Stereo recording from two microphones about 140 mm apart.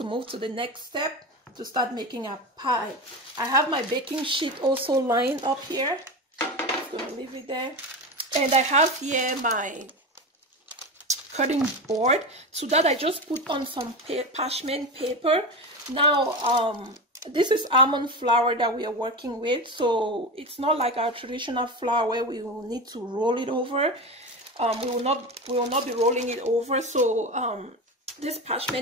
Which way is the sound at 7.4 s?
35° right (ahead or behind).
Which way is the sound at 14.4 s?
45° right (ahead or behind).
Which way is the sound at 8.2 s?
40° right (ahead or behind).